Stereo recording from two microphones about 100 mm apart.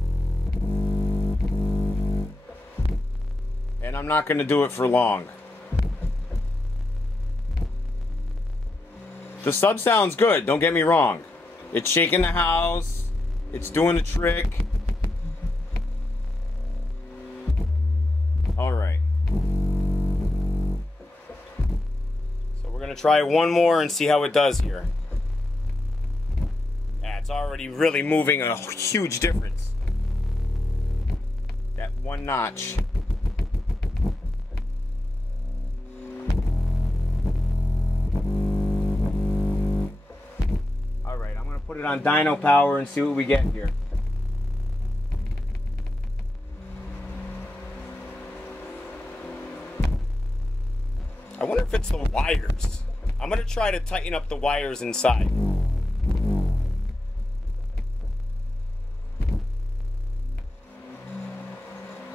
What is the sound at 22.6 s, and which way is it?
Speech, 10° left (ahead or behind).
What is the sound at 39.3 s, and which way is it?
Music, 10° left (ahead or behind).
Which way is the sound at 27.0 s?
5° left (ahead or behind).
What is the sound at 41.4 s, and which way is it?
Speech, 20° left (ahead or behind).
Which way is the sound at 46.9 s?
15° left (ahead or behind).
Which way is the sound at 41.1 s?
20° left (ahead or behind).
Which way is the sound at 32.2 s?
25° left (ahead or behind).